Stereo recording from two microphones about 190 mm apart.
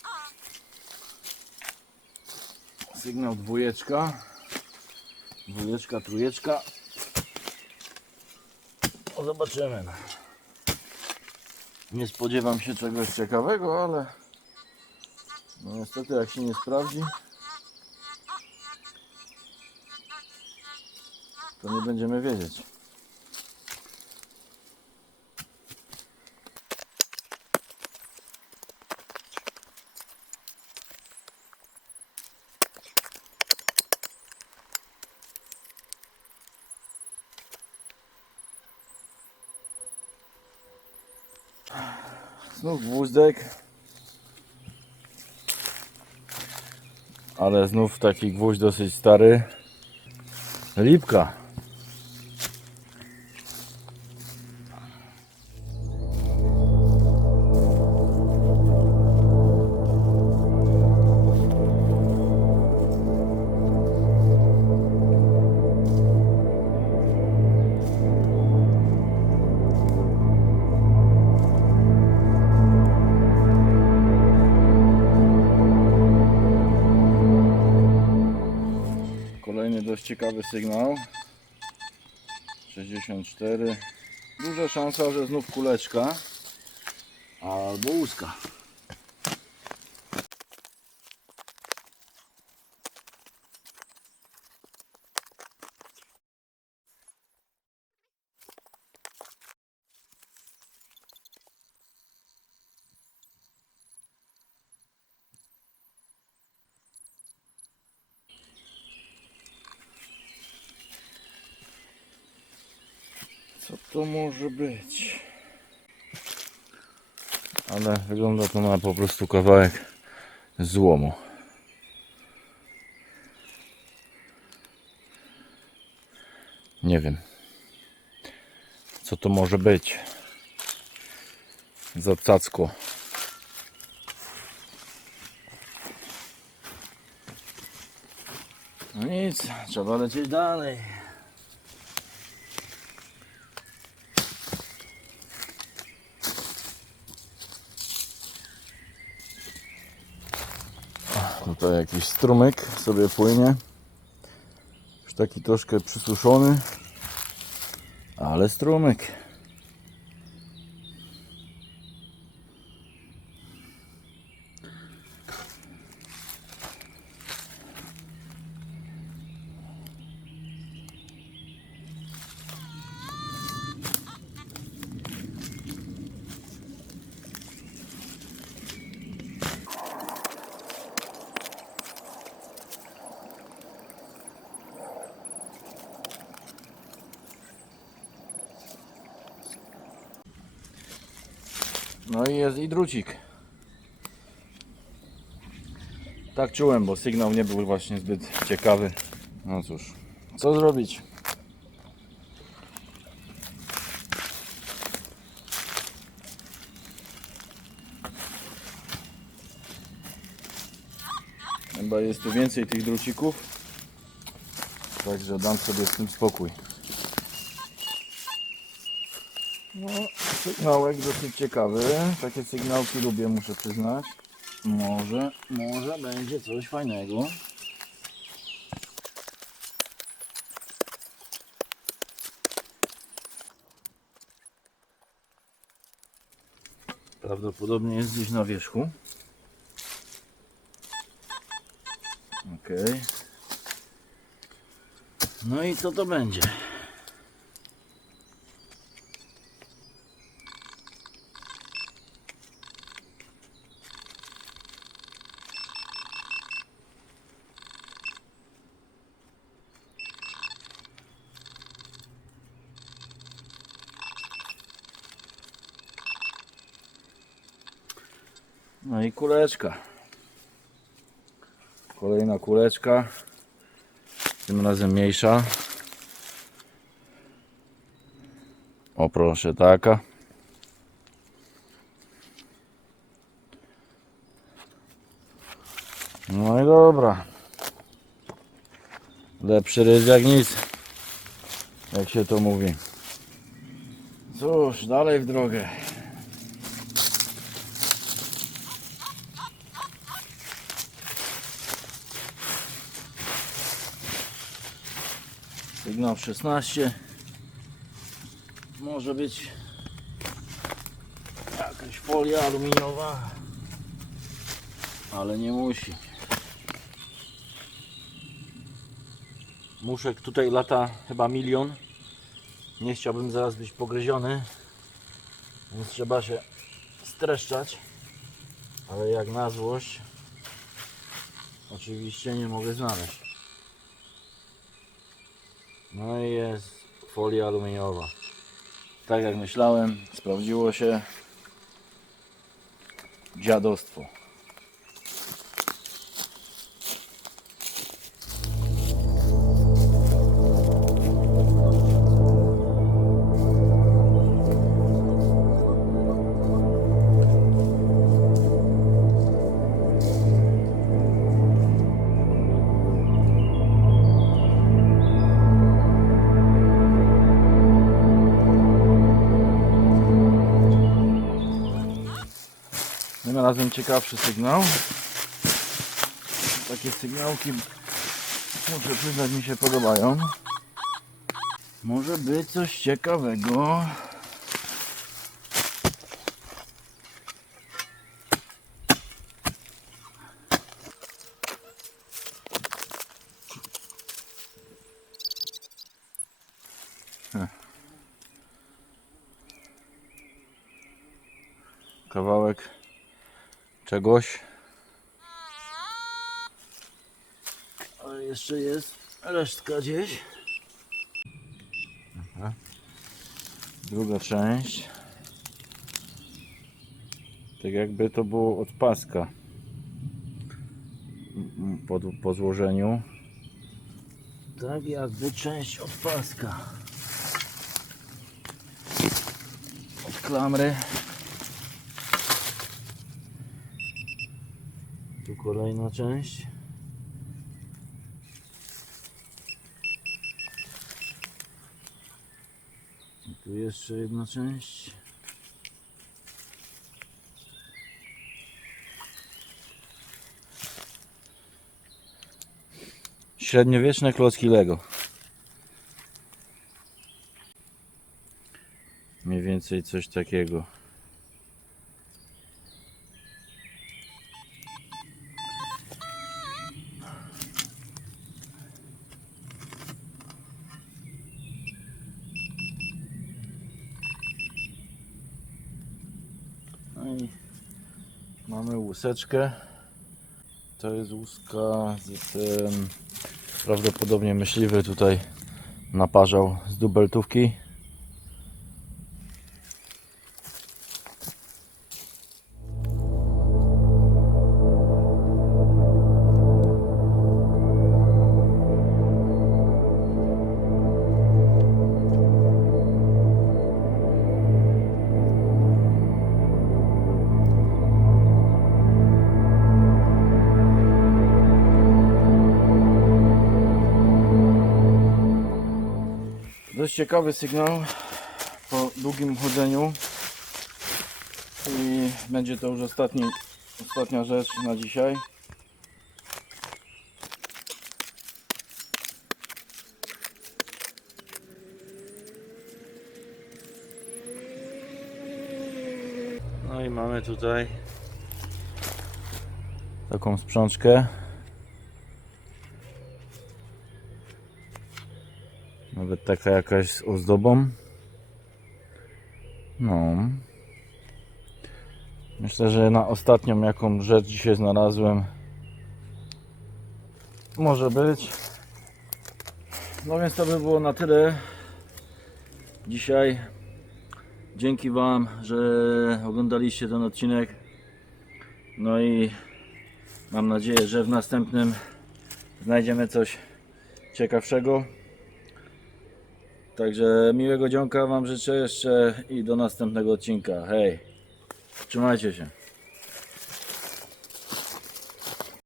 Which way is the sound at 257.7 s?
Centre (ahead or behind).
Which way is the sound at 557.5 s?
10° left (ahead or behind).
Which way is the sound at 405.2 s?
5° left (ahead or behind).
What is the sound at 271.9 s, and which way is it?
Speech, 10° left (ahead or behind).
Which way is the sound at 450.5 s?
Centre (ahead or behind).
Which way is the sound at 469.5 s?
Centre (ahead or behind).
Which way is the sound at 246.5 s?
10° left (ahead or behind).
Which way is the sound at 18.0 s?
15° right (ahead or behind).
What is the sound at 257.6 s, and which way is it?
Cat, centre (ahead or behind).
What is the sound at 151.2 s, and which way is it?
Roaring cats, 20° left (ahead or behind).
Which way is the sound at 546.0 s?
10° left (ahead or behind).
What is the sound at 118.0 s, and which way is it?
Speech, 15° right (ahead or behind).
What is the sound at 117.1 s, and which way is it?
Crumpling, 10° right (ahead or behind).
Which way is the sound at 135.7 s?
10° right (ahead or behind).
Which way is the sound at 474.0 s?
5° right (ahead or behind).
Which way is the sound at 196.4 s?
5° left (ahead or behind).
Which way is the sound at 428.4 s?
5° right (ahead or behind).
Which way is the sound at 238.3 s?
10° left (ahead or behind).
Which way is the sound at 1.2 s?
30° left (ahead or behind).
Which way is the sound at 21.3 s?
10° right (ahead or behind).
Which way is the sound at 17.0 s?
15° right (ahead or behind).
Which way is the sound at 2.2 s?
20° right (ahead or behind).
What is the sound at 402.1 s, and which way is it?
Speech, 5° left (ahead or behind).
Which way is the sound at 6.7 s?
15° right (ahead or behind).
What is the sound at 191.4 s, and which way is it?
Speech, 5° left (ahead or behind).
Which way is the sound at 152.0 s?
20° left (ahead or behind).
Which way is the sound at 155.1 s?
15° left (ahead or behind).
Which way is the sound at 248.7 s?
5° left (ahead or behind).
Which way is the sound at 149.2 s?
30° left (ahead or behind).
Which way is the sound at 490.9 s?
30° left (ahead or behind).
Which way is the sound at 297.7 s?
20° right (ahead or behind).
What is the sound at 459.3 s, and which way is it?
Speech, 5° right (ahead or behind).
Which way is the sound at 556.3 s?
5° left (ahead or behind).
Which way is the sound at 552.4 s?
10° left (ahead or behind).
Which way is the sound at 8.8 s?
Centre (ahead or behind).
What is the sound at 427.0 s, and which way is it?
Stir, 15° left (ahead or behind).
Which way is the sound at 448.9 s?
10° left (ahead or behind).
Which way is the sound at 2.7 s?
5° right (ahead or behind).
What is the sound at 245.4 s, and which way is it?
Speech, 5° left (ahead or behind).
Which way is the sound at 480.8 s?
Centre (ahead or behind).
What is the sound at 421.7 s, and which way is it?
Speech, 10° left (ahead or behind).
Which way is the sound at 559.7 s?
15° right (ahead or behind).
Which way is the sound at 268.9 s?
5° left (ahead or behind).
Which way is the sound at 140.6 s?
10° right (ahead or behind).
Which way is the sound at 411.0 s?
5° right (ahead or behind).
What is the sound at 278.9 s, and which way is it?
Speech, 5° left (ahead or behind).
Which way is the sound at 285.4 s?
5° right (ahead or behind).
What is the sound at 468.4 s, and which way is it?
Vehicle, 10° left (ahead or behind).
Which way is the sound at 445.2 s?
10° right (ahead or behind).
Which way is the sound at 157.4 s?
25° left (ahead or behind).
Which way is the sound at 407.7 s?
5° left (ahead or behind).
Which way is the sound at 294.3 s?
10° left (ahead or behind).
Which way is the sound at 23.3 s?
25° left (ahead or behind).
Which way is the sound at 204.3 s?
5° left (ahead or behind).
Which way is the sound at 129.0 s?
Centre (ahead or behind).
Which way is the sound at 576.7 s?
Centre (ahead or behind).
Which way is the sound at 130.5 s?
5° left (ahead or behind).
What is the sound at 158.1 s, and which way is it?
Speech, 15° left (ahead or behind).